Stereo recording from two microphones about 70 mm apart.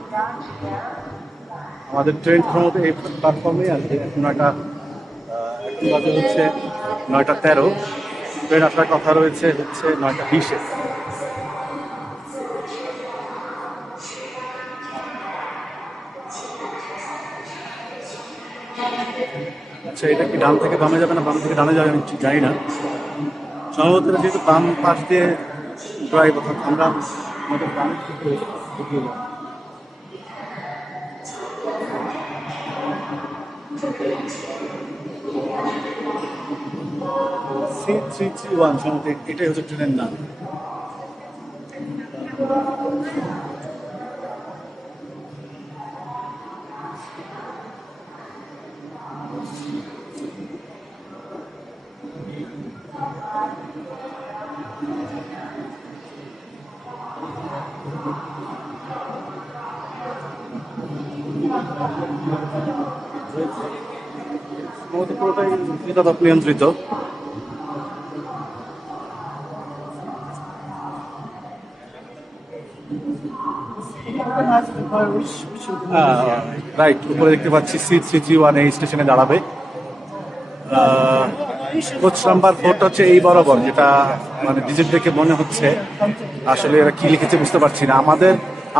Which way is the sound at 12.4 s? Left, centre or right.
Centre.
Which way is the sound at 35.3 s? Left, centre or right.
Centre.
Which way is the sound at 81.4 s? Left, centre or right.
Centre.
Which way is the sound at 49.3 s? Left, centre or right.
Centre.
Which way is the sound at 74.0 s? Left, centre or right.
Centre.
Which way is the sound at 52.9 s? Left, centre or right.
Centre.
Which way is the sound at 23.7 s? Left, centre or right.
Centre.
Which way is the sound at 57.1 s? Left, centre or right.
Centre.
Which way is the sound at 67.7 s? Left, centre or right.
Centre.